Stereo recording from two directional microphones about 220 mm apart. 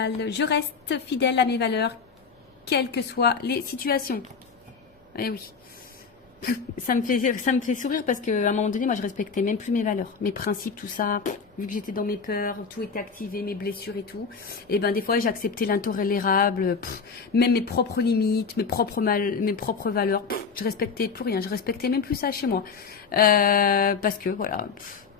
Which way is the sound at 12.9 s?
40° left (ahead or behind).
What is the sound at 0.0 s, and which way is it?
A woman's voice, 50° left (ahead or behind).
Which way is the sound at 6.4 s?
40° left (ahead or behind).